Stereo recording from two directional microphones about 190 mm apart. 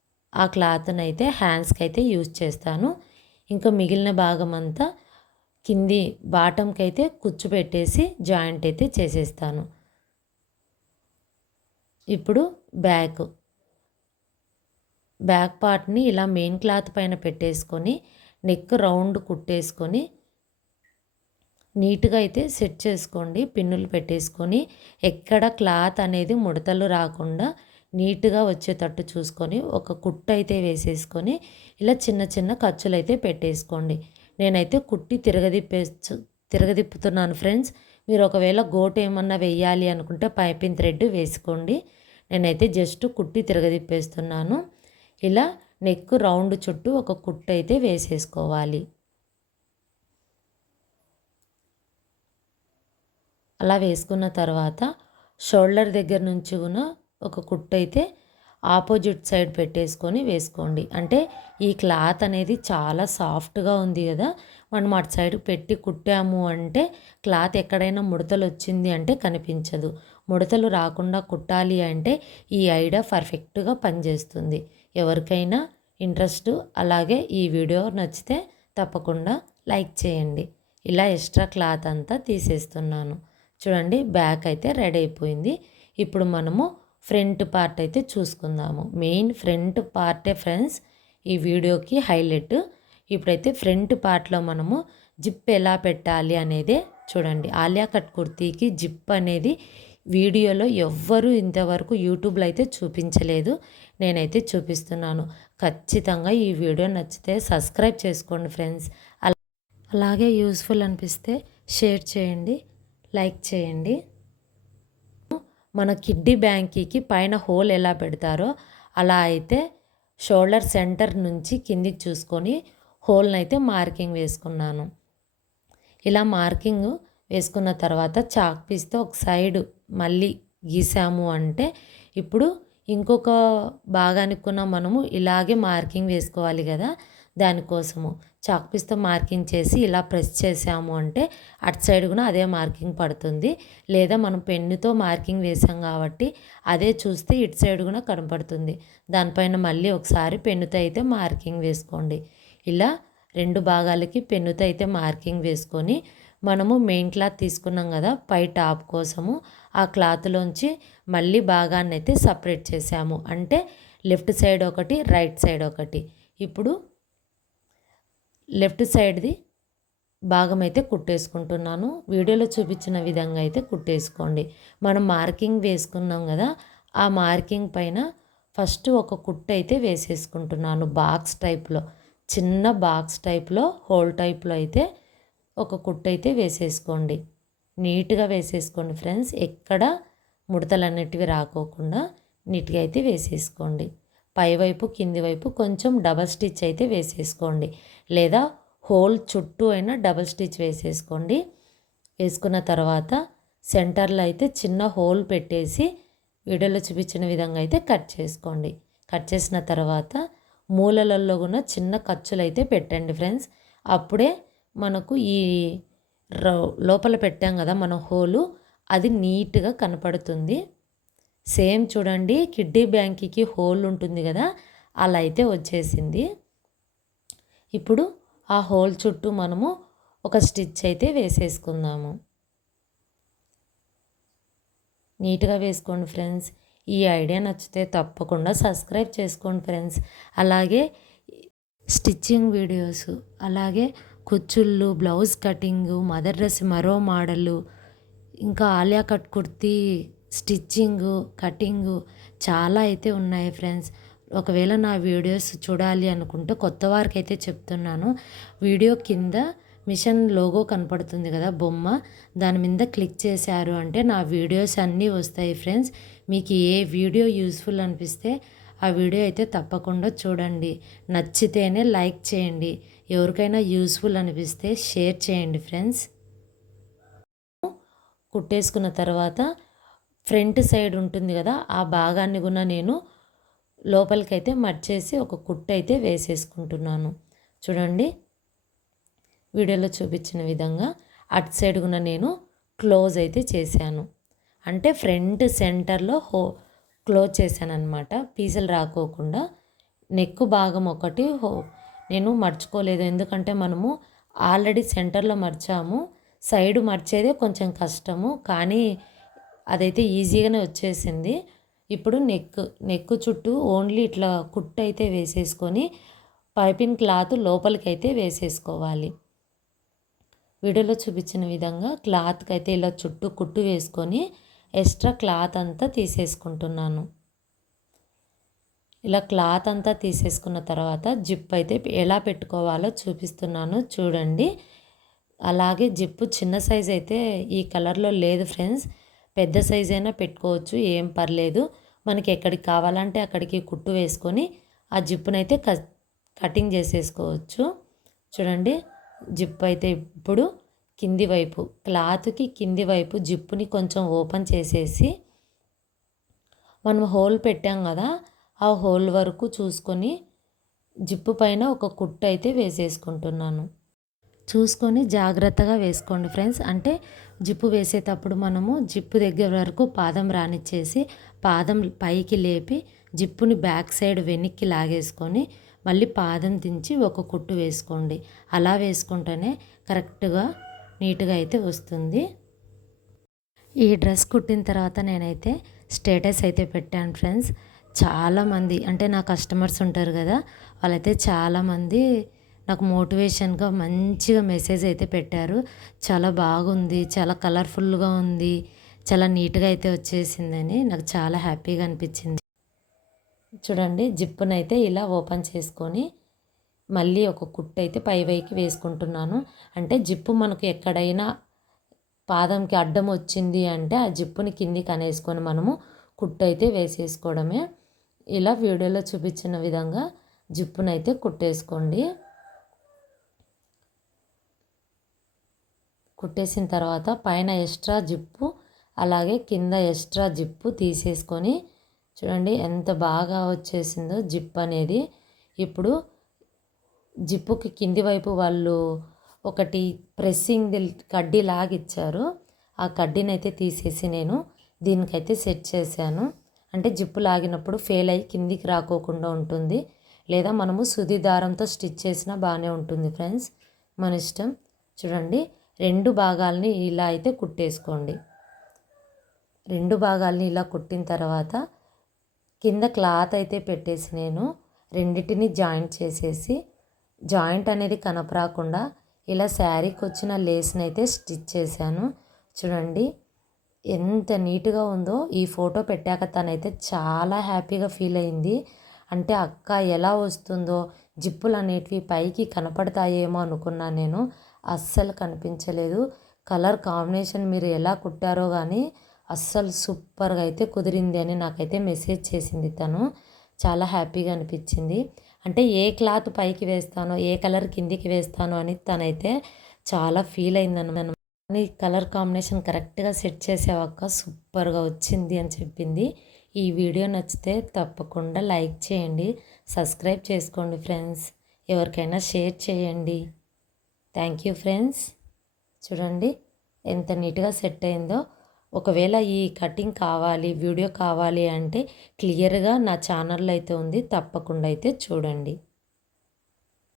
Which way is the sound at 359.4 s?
25° left (ahead or behind).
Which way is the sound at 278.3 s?
35° left (ahead or behind).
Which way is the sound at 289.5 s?
30° left (ahead or behind).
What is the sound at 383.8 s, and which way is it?
A woman's voice, 50° left (ahead or behind).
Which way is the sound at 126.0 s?
40° left (ahead or behind).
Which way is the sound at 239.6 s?
30° left (ahead or behind).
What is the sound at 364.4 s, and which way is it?
A woman's voice, 40° left (ahead or behind).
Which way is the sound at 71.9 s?
40° left (ahead or behind).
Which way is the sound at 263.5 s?
40° left (ahead or behind).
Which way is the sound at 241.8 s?
50° left (ahead or behind).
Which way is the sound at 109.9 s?
50° left (ahead or behind).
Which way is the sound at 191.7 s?
30° left (ahead or behind).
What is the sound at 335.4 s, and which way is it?
A woman's voice, 35° left (ahead or behind).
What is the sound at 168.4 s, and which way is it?
A woman's voice, 40° left (ahead or behind).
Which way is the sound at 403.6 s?
25° left (ahead or behind).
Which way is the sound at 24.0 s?
35° left (ahead or behind).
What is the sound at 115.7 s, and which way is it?
A woman's voice, 40° left (ahead or behind).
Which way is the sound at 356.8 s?
30° left (ahead or behind).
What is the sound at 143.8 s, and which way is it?
A woman's voice, 40° left (ahead or behind).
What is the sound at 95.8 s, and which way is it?
A woman's voice, 40° left (ahead or behind).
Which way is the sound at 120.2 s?
35° left (ahead or behind).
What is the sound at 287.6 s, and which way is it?
Speech, 30° left (ahead or behind).